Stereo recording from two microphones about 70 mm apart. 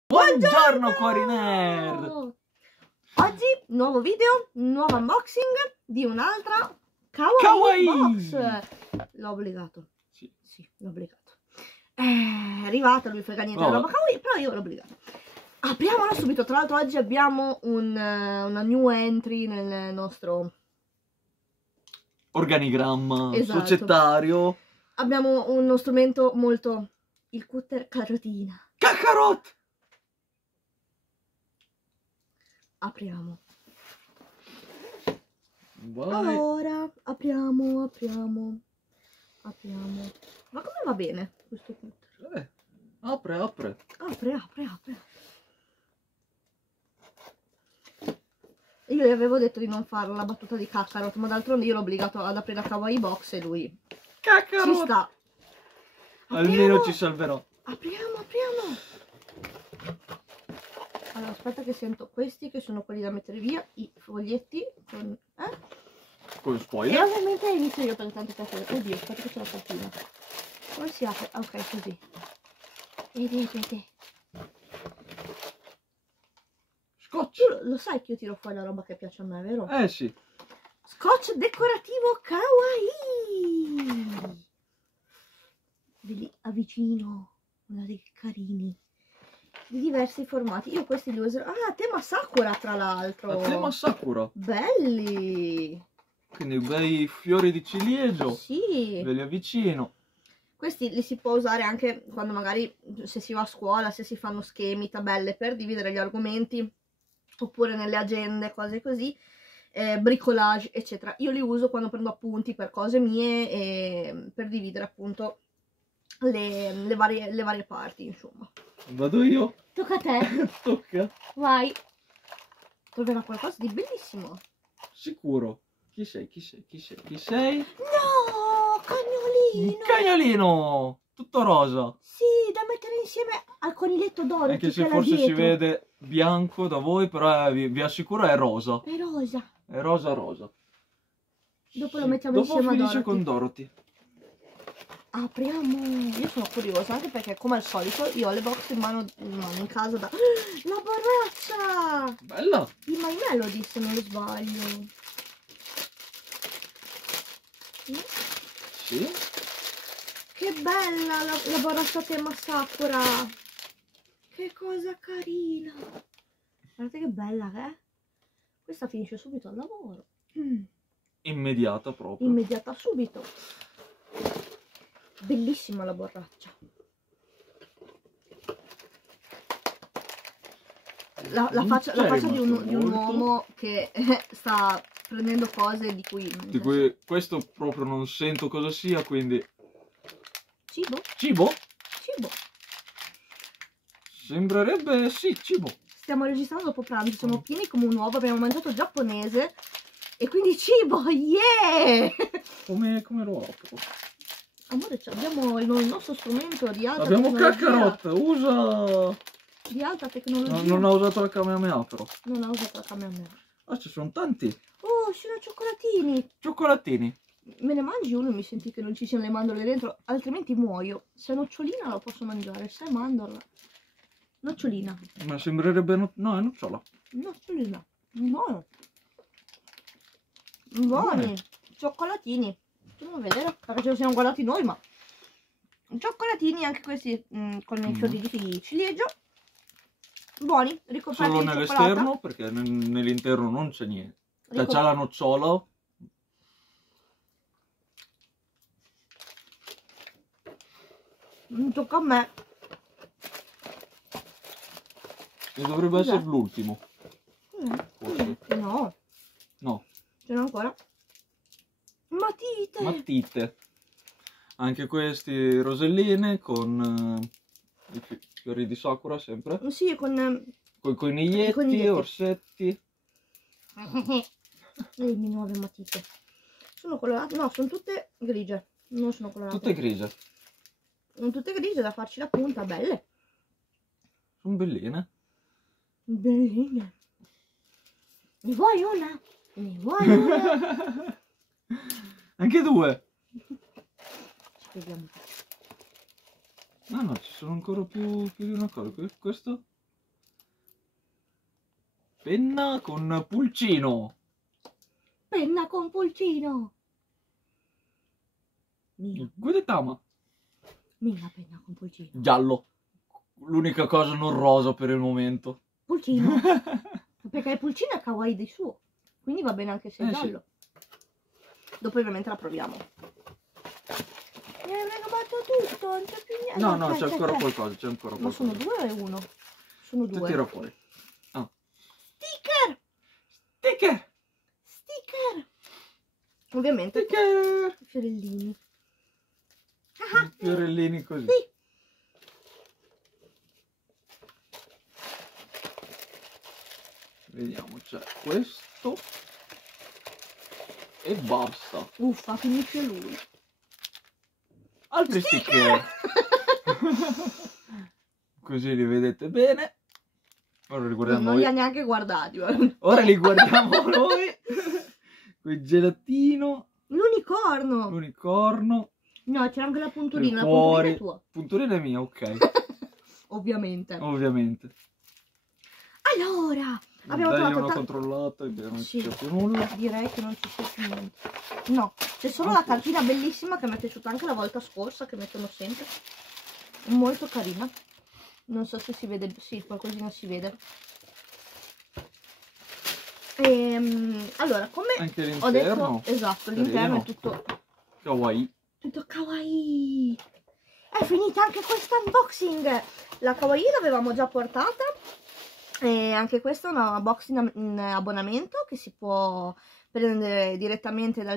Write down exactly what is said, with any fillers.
Buongiorno Cuori Nerd! Oggi nuovo video, nuovo unboxing di un'altra Kawaii, Kawaii box. L'ho obbligato. Sì, sì, l'ho obbligato. È arrivata, lui frega niente della roba Kawaii, però io l'ho obbligato. Apriamola subito. Tra l'altro oggi abbiamo un, una new entry nel nostro organigramma, esatto, societario. Abbiamo uno strumento molto... il cutter carotina. Kakarot! Apriamo. Vai. Ora apriamo, apriamo, apriamo. Ma come va bene questo cutter? Eh, apre, apre. Apre, apre, apre. Io gli avevo detto di non fare la battuta di Kakarot, ma d'altronde io l'ho obbligato ad aprire la Kawaii box e lui Kakarot ci sta. Apriamo. Almeno ci salverò. Apriamo, apriamo. Allora, aspetta che sento questi che sono quelli da mettere via, i foglietti con, eh? con spoiler. E ovviamente inizio io perché tanto piace. Oddio, aspetta che c'è la cartina. Come si apre? Ok, così. Vedete. Scotch. Tu lo sai che io tiro fuori la roba che piace a me, vero? Eh sì. Scotch decorativo Kawaii. Ve li avvicino. Guardate che carini. Di diversi formati. Io questi li userò. Ah, tema Sakura tra l'altro. Tema Sakura. Belli. Quindi bei fiori di ciliegio. Sì. Ve li avvicino. Questi li si può usare anche quando magari se si va a scuola, se si fanno schemi, tabelle per dividere gli argomenti, oppure nelle agende, cose così, eh, bricolage, eccetera. Io li uso quando prendo appunti per cose mie e per dividere appunto le, le, varie, le varie parti, insomma. Vado io? Tocca a te. Tocca. Vai. Troverà qualcosa di bellissimo. Sicuro. Chi sei? Chi sei? Chi sei? Chi sei? No! Cagnolino! Un cagnolino! Tutto rosa. Sì, da mettere insieme al coniglietto d'oro. Anche se forse dietro si vede bianco da voi, però eh, vi, vi assicuro è rosa. È rosa. È rosa rosa. Dopo sì, lo mettiamo dopo insieme a Dorothy. Con Dorothy. Apriamo. Io sono curiosa anche perché come al solito io ho le box in mano, in, mano, in casa da... La borraccia! Bella! Di My Melody se non sbaglio. Sì? Sì? Che bella la, la borraccia tema Sakura! Che cosa carina! Guardate che bella che è! Questa finisce subito al lavoro. Mm. Immediata proprio. Immediata subito. Bellissima la borraccia. La, la, faccia, la faccia di un, di un uomo che sta prendendo cose di cui... Di cui questo proprio non sento cosa sia, quindi... Cibo? Cibo? Cibo. Sembrerebbe, sì, cibo. Stiamo registrando dopo pranzo, siamo pieni come un uovo, abbiamo mangiato giapponese e quindi cibo, yeah! Come, come lo apro? Amore, abbiamo il nostro strumento di alta abbiamo tecnologia. Abbiamo Kakarot, usa... Di alta tecnologia. No, non ha usato la Kamehameha però. Non ha usato la Kamehameha. Ah, ci sono tanti. Oh, ci sono cioccolatini. Cioccolatini. Me ne mangi uno e mi senti che non ci siano le mandorle dentro, altrimenti muoio. Se è nocciolina la posso mangiare, se è mandorla Nocciolina. Ma sembrerebbe... No, no, è nocciola. Nocciolina. Buono. Buoni. Mm. Cioccolatini. Facciamo vedere. Perché ce lo siamo guardati noi, ma... Cioccolatini anche questi mh, con i fiori mm. di ciliegio. Buoni, ricoperti solo nell'esterno, perché nell'interno non c'è niente. Ricop c'è la nocciola. Non tocca a me. E dovrebbe essere l'ultimo. Mm. No. No. Ce n'è ancora. Matite. Matite. Anche questi roselline con uh, i fiori di sakura sempre. Sì, con con coniglietti, coniglietti. Orsetti. Le mie nuove matite. Sono colorate? No, sono tutte grigie. Non sono colorate. Tutte grigie. Sono tutte grigie da farci la punta, belle. Sono belline. Belline. Ne vuoi una? Ne vuoi una? Anche due. Vediamo. No, no, ci sono ancora più, più di una cosa. Questo? Penna con pulcino. Penna con pulcino. Mia. Gudetama. Mia penna con pulcino. Giallo. L'unica cosa non rosa per il momento. Pulcino. Perché il pulcino è kawaii di suo. Quindi va bene anche se è eh, giallo. Sì. Dopo ovviamente la proviamo. Mi hai regalato tutto, non c'è più niente. No, no, c'è ancora c'è. qualcosa, c'è ancora qualcosa. Ma sono due o è uno? Sono due. Ti tiro fuori. Ah. Sticker! Sticker! Sticker! Ovviamente. Sticker! Fiorellini. Ah, fiorellini così. Sì. Vediamo, c'è questo. E basta. Uffa, finisce lui. Altri sticker, sticker. Così li vedete bene. Ora li guardiamo non noi. li ha neanche guardati. Ora li guardiamo noi. Quel gelatino. L'unicorno. L'unicorno. No, c'era anche la punturina. La punturina è tua. Punturina è mia, ok. Ovviamente. Ovviamente. Allora, abbiamo Dai, trovato... Dai, controllata, che non sì. ci sia più nulla. Direi che non ci sia più niente. No, c'è solo okay. la cartina bellissima che mi è piaciuta anche la volta scorsa, che mettono sempre. Molto carina. Non so se si vede, sì, qualcosina si vede. Ehm, allora, come anche ho detto, esatto, l'interno è tutto kawaii. Tutto kawaii. È finita anche questa unboxing. La kawaii l'avevamo già portata. E anche questa è una box in abbonamento che si può prendere direttamente dal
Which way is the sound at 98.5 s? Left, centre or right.
Left.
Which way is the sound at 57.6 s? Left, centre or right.
Left.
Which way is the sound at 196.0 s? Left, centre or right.
Left.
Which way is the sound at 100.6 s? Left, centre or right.
Left.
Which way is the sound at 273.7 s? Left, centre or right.
Left.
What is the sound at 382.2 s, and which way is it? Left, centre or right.
Speech, left.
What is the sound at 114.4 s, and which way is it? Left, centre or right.
Speech, left.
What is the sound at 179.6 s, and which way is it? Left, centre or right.
Crumpling, left.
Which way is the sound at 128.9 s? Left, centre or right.
Left.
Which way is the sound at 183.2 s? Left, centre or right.
Left.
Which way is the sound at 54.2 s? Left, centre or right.
Centre.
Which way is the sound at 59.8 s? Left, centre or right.
Left.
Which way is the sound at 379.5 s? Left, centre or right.
Centre.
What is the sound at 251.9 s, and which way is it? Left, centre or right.
Speech, left.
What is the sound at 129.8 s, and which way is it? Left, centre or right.
Speech, centre.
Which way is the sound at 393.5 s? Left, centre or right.
Left.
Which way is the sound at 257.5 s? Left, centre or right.
Left.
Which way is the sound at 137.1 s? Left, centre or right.
Right.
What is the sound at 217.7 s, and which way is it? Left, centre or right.
Speech, left.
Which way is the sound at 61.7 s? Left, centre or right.
Left.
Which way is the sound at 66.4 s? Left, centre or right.
Centre.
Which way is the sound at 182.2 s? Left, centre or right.
Left.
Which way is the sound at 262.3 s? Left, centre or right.
Left.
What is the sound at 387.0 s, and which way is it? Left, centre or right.
Speech, left.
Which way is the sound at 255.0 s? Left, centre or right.
Left.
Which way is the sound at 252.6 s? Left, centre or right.
Left.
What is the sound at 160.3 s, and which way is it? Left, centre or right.
Speech, left.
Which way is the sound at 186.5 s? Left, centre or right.
Centre.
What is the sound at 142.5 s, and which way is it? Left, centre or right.
Speech, centre.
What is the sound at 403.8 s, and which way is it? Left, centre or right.
Speech, left.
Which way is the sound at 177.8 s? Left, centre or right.
Centre.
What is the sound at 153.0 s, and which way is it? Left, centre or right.
Speech, left.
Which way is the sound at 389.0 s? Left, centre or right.
Left.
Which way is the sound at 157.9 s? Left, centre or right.
Left.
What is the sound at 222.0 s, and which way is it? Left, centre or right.
Speech, centre.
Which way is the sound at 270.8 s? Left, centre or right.
Centre.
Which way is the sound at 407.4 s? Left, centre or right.
Left.